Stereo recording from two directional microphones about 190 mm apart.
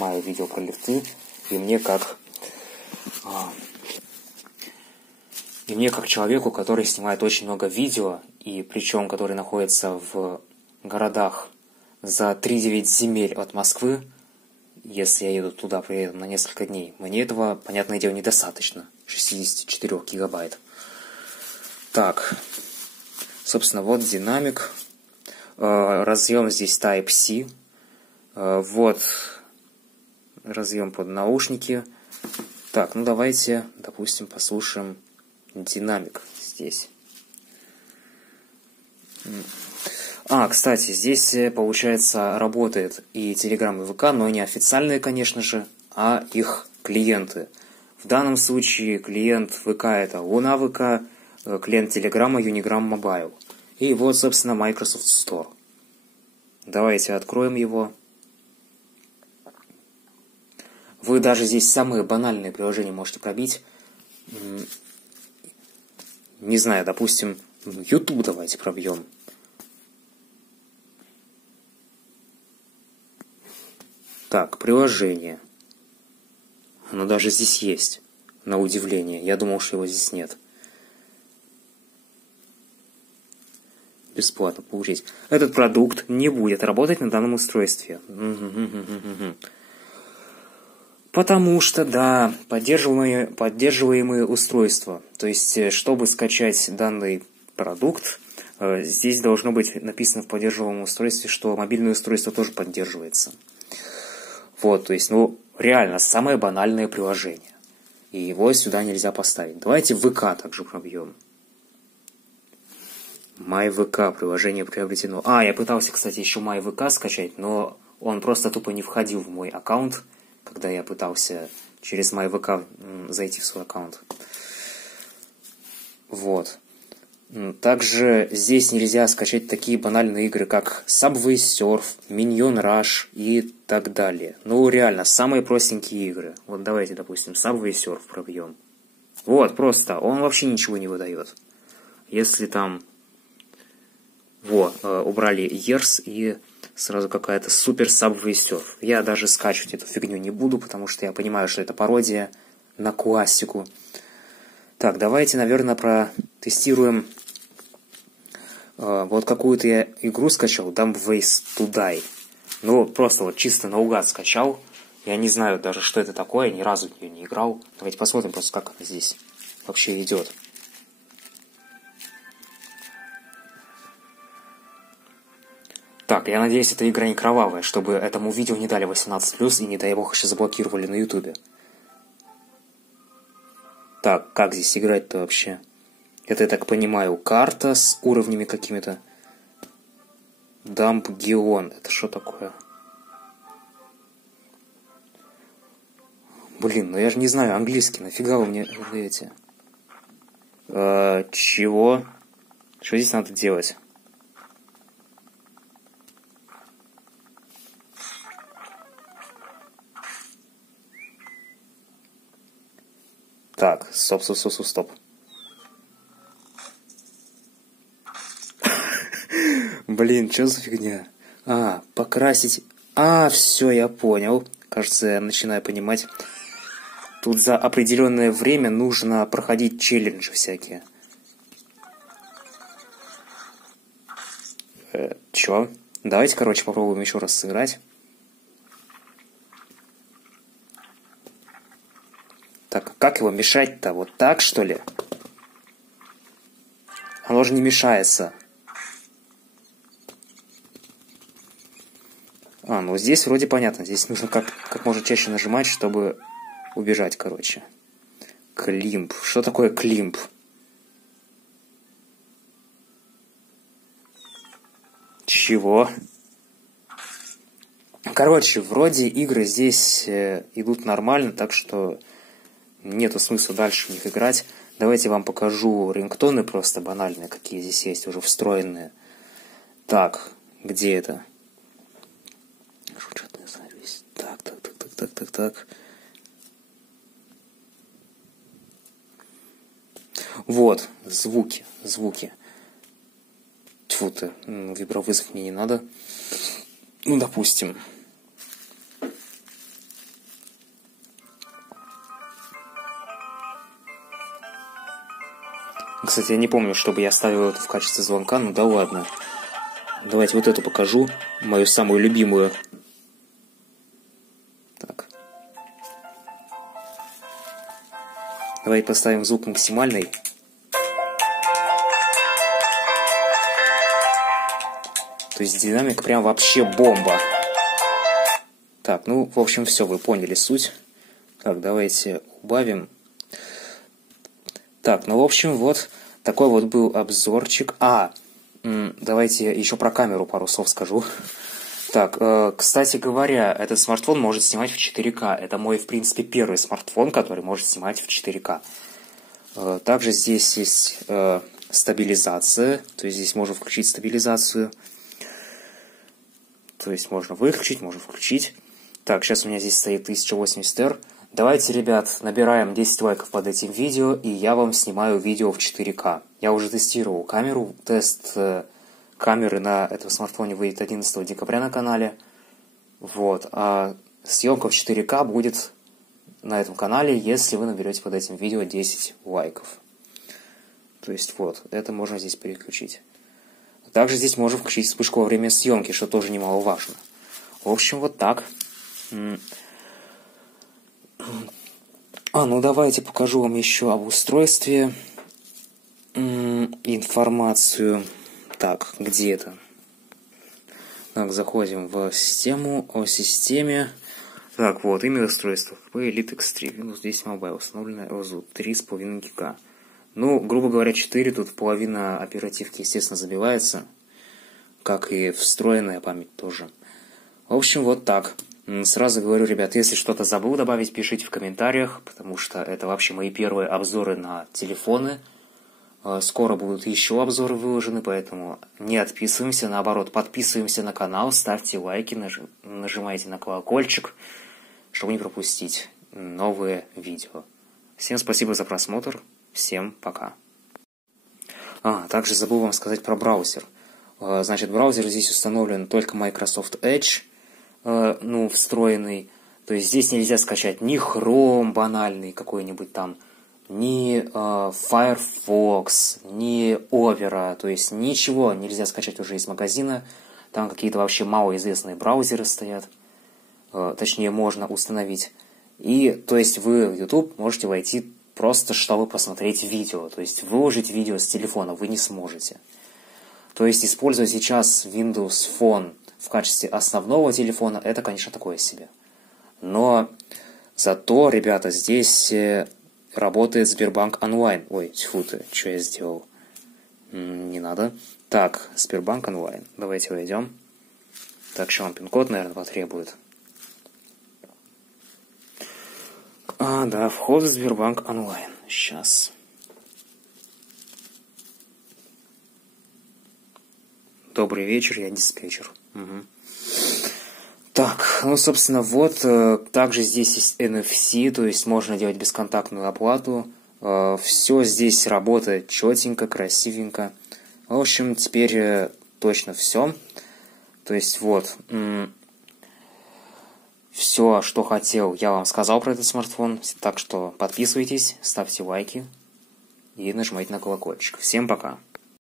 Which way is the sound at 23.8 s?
20° right (ahead or behind).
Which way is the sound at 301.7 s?
10° right (ahead or behind).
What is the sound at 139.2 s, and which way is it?
Speech, 10° right (ahead or behind).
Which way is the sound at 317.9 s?
15° right (ahead or behind).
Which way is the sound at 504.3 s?
10° right (ahead or behind).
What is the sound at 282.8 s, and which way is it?
Whispering, 30° right (ahead or behind).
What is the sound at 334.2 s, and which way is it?
Speech, 30° right (ahead or behind).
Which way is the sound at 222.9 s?
20° right (ahead or behind).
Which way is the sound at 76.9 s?
35° right (ahead or behind).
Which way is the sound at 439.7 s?
15° right (ahead or behind).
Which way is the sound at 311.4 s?
25° right (ahead or behind).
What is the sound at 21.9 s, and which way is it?
Speech, 30° right (ahead or behind).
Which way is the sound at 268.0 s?
15° right (ahead or behind).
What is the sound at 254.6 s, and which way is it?
Speech, 15° right (ahead or behind).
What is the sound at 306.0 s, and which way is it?
Speech, 15° right (ahead or behind).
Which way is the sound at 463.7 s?
15° right (ahead or behind).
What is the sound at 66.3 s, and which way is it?
Speech, 20° right (ahead or behind).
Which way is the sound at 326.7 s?
10° right (ahead or behind).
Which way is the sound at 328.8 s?
25° right (ahead or behind).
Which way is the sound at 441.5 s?
10° right (ahead or behind).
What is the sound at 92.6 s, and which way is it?
Speech, 15° right (ahead or behind).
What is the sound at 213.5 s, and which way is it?
Speech, 15° right (ahead or behind).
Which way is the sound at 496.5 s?
15° right (ahead or behind).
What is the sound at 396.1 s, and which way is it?
Speech, 40° right (ahead or behind).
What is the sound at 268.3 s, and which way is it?
Speech, 25° right (ahead or behind).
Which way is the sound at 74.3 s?
20° right (ahead or behind).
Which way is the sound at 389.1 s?
10° right (ahead or behind).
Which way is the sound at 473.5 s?
15° right (ahead or behind).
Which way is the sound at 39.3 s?
25° right (ahead or behind).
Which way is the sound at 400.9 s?
35° right (ahead or behind).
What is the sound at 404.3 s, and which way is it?
Speech, 15° right (ahead or behind).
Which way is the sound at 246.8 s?
10° right (ahead or behind).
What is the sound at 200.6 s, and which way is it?
Speech, 15° right (ahead or behind).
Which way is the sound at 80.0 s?
25° right (ahead or behind).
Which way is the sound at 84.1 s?
25° right (ahead or behind).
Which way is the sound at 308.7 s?
30° right (ahead or behind).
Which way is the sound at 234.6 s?
10° right (ahead or behind).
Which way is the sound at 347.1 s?
5° right (ahead or behind).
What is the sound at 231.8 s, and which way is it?
Music, 15° right (ahead or behind).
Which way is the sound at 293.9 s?
25° right (ahead or behind).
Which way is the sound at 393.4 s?
30° right (ahead or behind).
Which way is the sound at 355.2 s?
15° right (ahead or behind).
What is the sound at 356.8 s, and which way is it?
Speech, 15° right (ahead or behind).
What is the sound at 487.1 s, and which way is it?
Speech, 20° right (ahead or behind).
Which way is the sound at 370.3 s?
15° right (ahead or behind).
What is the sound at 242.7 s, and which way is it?
Speech, 20° right (ahead or behind).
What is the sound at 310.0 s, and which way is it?
Speech, 25° right (ahead or behind).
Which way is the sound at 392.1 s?
25° right (ahead or behind).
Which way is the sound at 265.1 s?
10° right (ahead or behind).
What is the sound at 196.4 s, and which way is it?
Speech, 20° right (ahead or behind).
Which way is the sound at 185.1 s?
20° right (ahead or behind).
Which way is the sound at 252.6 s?
15° right (ahead or behind).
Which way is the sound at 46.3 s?
20° right (ahead or behind).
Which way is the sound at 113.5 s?
15° right (ahead or behind).